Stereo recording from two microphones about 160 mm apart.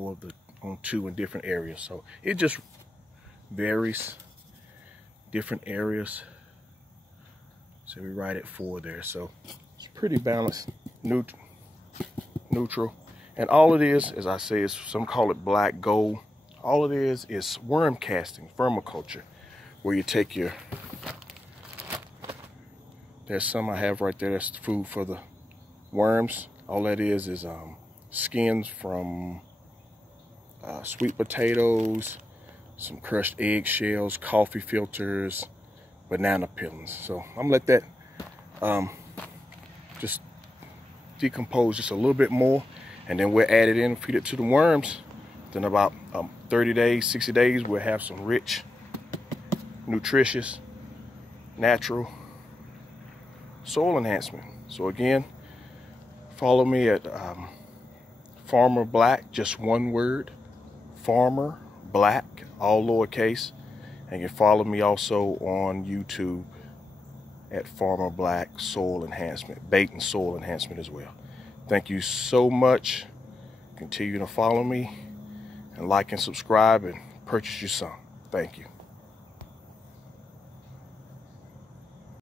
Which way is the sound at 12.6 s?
10° right (ahead or behind).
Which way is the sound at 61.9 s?
Centre (ahead or behind).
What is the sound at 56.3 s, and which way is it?
Speech, 5° right (ahead or behind).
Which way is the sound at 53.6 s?
Centre (ahead or behind).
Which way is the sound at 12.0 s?
Centre (ahead or behind).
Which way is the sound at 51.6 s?
Centre (ahead or behind).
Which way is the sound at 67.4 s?
Centre (ahead or behind).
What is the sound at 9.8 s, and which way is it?
Speech, 25° right (ahead or behind).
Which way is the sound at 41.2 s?
5° right (ahead or behind).